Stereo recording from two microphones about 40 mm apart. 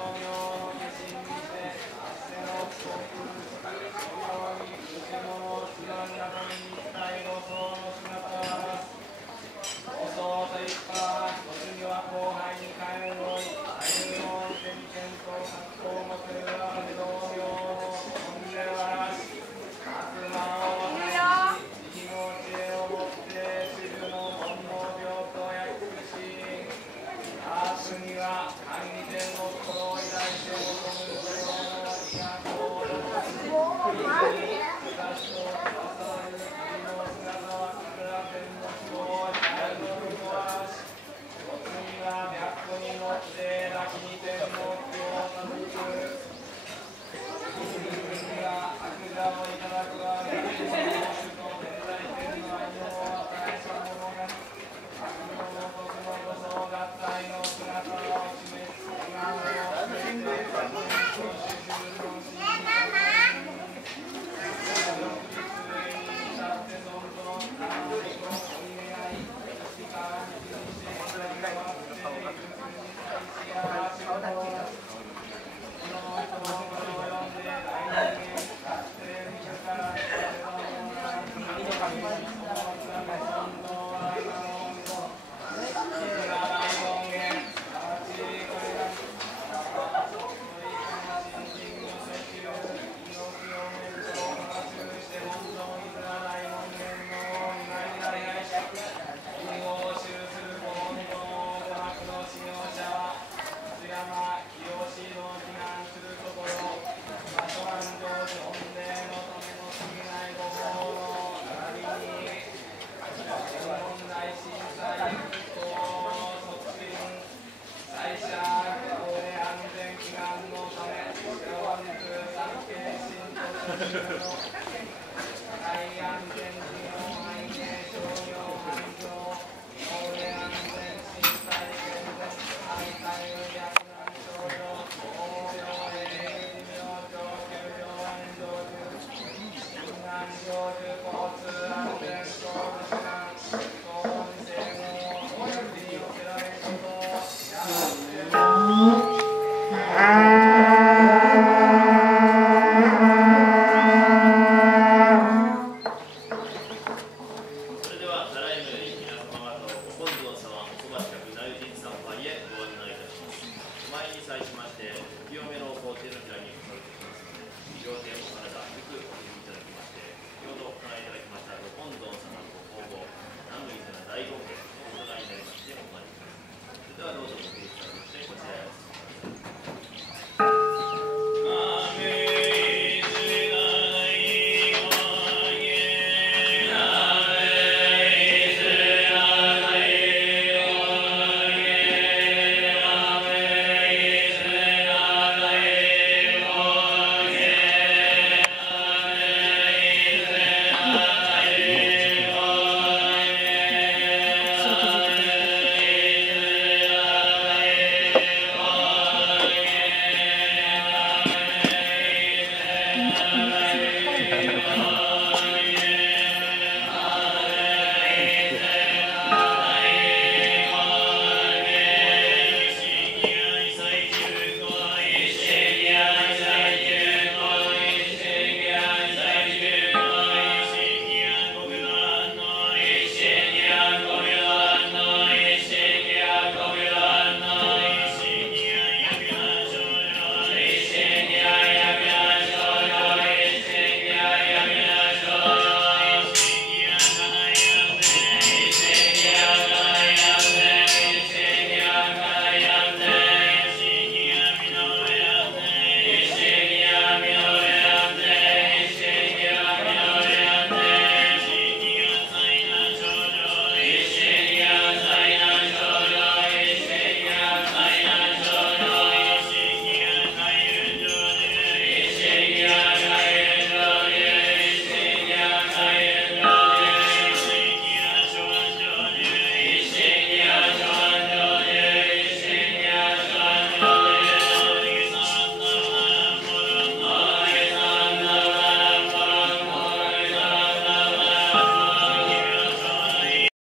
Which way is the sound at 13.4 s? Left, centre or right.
Centre.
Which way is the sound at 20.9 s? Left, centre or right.
Right.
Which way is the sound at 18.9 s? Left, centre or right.
Centre.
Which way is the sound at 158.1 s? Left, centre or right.
Centre.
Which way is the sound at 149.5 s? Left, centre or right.
Centre.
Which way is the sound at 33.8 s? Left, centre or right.
Centre.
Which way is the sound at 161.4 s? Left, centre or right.
Centre.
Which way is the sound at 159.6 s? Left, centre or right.
Left.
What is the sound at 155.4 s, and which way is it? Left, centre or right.
Brass instrument, centre.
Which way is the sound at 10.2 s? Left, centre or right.
Centre.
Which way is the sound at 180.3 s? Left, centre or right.
Centre.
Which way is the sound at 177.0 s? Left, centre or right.
Centre.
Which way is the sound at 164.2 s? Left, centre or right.
Left.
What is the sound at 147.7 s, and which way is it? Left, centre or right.
Music, centre.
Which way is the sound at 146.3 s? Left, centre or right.
Left.